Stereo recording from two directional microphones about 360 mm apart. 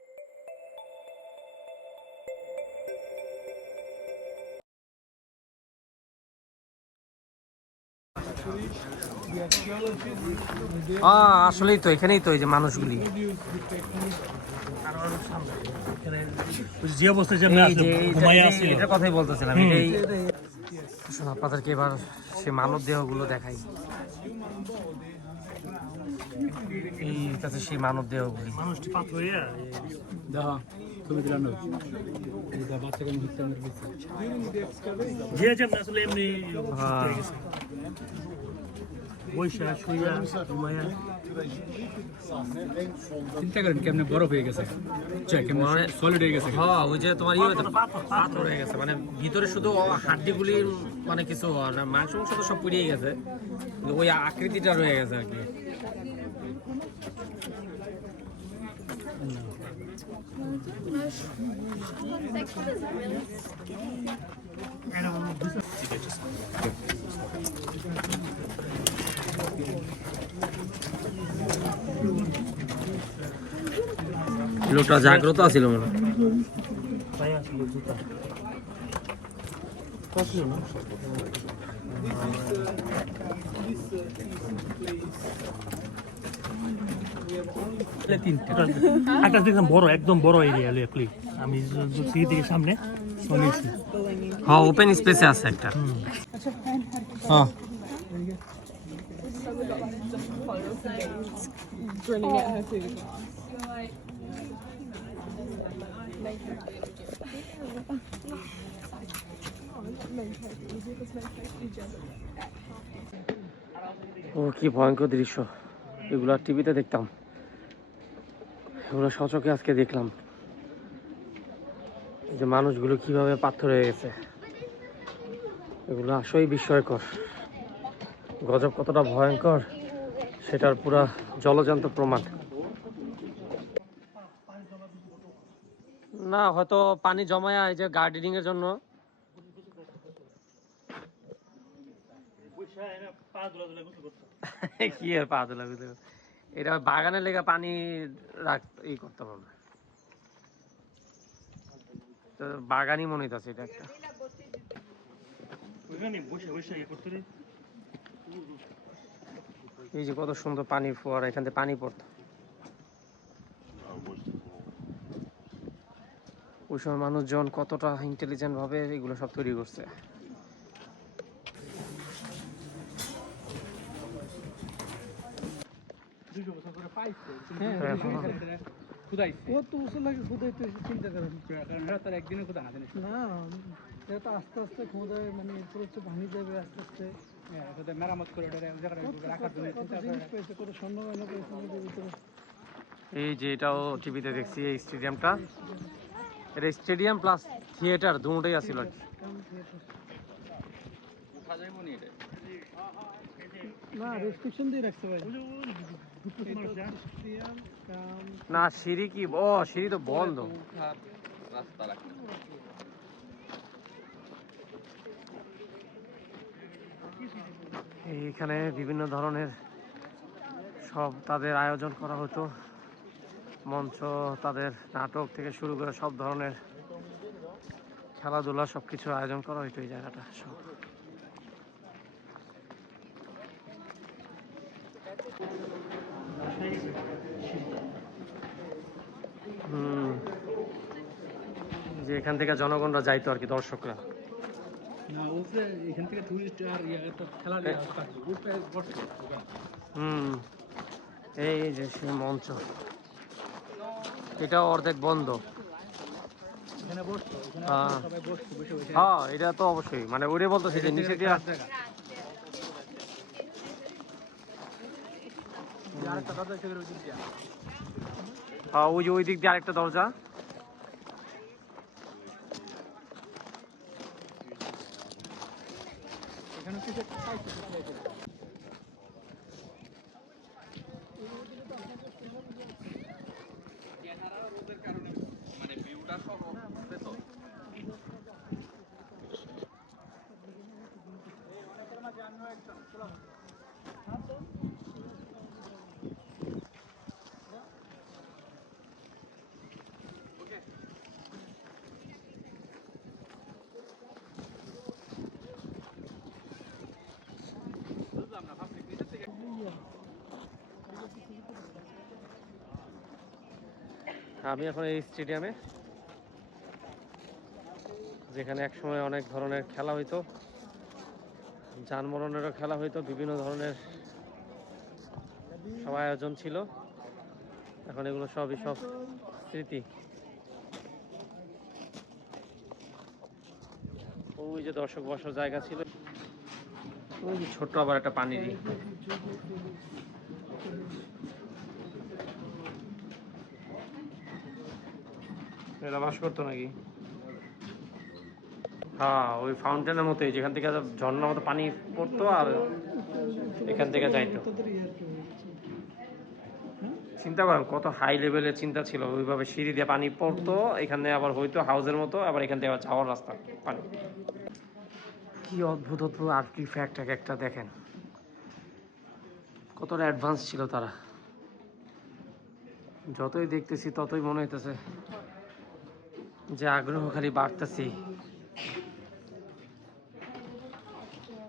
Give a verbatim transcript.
আসলেই তো এখানেই তো এই যে মানুষগুলি যে অবস্থায় এটার কথাই বলতেছিলাম। এটাই আপনাদেরকে এবার সে মানব দেহগুলো দেখাই। এই কাছে সেই মানব দেহগুলি চিন্তা করেন কেমনে বরফ হয়ে গেছে, সলিড হয়ে গেছে। হ্যাঁ ওই যে তোমার ইয়ে পাথর হয়ে গেছে, মানে ভিতরে শুধু হাড্ডিগুলি মানে কিছু মাংস মাংস তো সব পুড়িয়ে গেছে, ওই আকৃতিটা রয়ে গেছে আর কি। লোকটা জাগ্রত আছিল মনে বড়, একদম বড় এরিয়া আমি থেকে সামনে হ্যাঁ ওপেন স্পেসে আছে একটা। হ্যাঁ ও কি ভয়ঙ্কর দৃশ্য, এগুলো টিভিতে দেখতাম, এগুলো সচক্ষে আজকে দেখলাম যে মানুষগুলো কিভাবে পাথর হয়ে গেছে। এগুলো আসলেই বিস্ময়কর। গজব কতটা ভয়ঙ্কর সেটার পুরা জলজান্ত প্রমাণ। না হয়তো পানি জমায় এই যে গার্ডেনিং এর জন্য। কি আর পা ধুলা এটা বাগানের লেগে পানি রাখ ই করতে পারবে, তো বাগানই মনে হইতেছে এটা একটা। এই যে কত সুন্দর পানির ফোয়ারা, এখান থেকে পানি পড়তো। ওই সময় মানুষজন কতটা ইন্টেলিজেন্ট ভাবে এগুলো সব তৈরি করছে। আস্তে আস্তে খোঁজায় মানে ভাঙি যাবে আস্তে আস্তে মেরামত করে রাখার জন্য কত স্বর্ণ এই যে এটাও টিভিতে দেখছি এই স্টেডিয়ামটা, এটা স্টেডিয়াম প্লাস থিয়েটার দুটোই আছিল আর কি। না সিঁড়ি কি, ও সিঁড়ি তো বন্ধ। এইখানে বিভিন্ন ধরনের সব তাদের আয়োজন করা হতো, মঞ্চ, তাদের নাটক থেকে শুরু করে সব ধরনের খেলাধুলা সবকিছু আয়োজন করা হতো এই জায়গাটা সব। হম যে এখান থেকে জনগণরা যাইতো আর কি, দর্শকরা। এখান থেকে হম এই যে সে মঞ্চ, এটাও অর্ধেক বন্ধ। হ্যাঁ এটা তো অবশ্যই, মানে ওরে বলতেছে যে নিচে দিয়ে হ্যাঁ ওই যে ওই দিক দিয়ে আরেকটা দরজা। আমি এখন এই স্টেডিয়ামে, যেখানে একসময় অনেক ধরনের খেলা হইতো, যানবাহনেরও খেলা হইতো, বিভিন্ন ধরনের সব আয়োজন ছিল। এখন এগুলো সবই সব স্মৃতি। ওই যে দর্শক বসার জায়গা ছিল, ওই ছোট্ট আবার একটা পানিরই। এরা বাস করতো নাকি? হ্যাঁ ওই ফাউন্টেনের মতোই, যেখান থেকে ঝর্ণার মতো পানি পড়তো আর এখান থেকে যাইতো। চিন্তা করেন কত হাই লেভেলের চিন্তা ছিল, ওইভাবে সিঁড়ি দিয়ে পানি পড়তো, এখানে আবার হয়তো হাউসের মতো, আবার এখান থেকে আবার যাওয়ার রাস্তা পানি। কি অদ্ভুত অদ্ভুত আর্টিফ্যাক্ট এক একটা, দেখেন কতটা অ্যাডভান্স ছিল তারা। যতই দেখতেছি ততই মনে হইতেছে যে আগ্রহ খালি বাড়তেছি।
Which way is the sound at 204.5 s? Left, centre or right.
Centre.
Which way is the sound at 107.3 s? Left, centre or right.
Centre.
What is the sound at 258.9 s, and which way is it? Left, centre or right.
Speech, centre.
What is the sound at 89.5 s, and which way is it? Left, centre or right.
A man's voice, left.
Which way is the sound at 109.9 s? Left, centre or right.
Centre.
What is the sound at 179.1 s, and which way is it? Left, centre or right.
A man's voice, left.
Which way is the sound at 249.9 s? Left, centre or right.
Centre.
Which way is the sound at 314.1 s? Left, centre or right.
Left.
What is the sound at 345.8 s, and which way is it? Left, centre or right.
Speech, centre.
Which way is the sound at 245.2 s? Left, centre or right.
Right.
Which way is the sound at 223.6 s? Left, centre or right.
Centre.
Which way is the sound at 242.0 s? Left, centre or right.
Centre.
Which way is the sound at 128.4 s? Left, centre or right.
Centre.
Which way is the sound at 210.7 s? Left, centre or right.
Left.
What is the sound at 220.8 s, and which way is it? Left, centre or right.
Speech, centre.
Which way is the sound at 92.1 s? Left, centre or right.
Left.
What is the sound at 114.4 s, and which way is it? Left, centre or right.
Speech, centre.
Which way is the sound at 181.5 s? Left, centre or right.
Left.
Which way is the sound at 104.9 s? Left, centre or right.
Centre.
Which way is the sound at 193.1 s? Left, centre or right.
Centre.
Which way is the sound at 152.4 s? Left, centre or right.
Centre.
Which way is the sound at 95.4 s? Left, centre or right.
Centre.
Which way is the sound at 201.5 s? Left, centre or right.
Left.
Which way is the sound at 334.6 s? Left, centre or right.
Centre.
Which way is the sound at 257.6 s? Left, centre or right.
Centre.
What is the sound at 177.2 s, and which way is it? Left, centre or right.
Speech, centre.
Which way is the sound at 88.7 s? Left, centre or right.
Right.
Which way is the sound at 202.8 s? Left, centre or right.
Left.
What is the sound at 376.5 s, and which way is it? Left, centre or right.
Speech, centre.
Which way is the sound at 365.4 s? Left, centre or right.
Centre.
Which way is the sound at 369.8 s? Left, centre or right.
Centre.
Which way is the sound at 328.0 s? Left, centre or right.
Centre.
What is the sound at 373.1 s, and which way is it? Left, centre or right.
Speech, centre.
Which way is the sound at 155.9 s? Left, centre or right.
Right.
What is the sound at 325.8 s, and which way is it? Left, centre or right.
Speech, centre.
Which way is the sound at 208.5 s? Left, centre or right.
Centre.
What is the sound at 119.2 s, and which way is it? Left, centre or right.
Speech, centre.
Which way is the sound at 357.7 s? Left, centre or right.
Centre.